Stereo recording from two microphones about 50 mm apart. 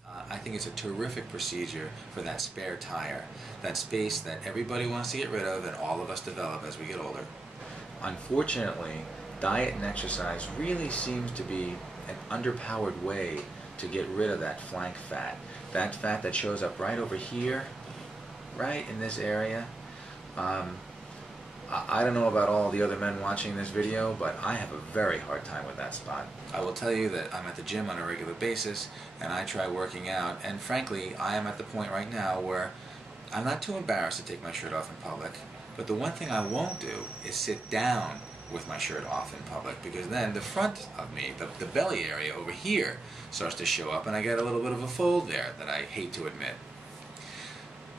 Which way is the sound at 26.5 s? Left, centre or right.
Centre.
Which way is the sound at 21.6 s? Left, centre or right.
Left.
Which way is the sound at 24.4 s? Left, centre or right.
Left.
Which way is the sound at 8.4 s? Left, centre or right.
Centre.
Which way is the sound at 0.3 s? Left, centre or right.
Centre.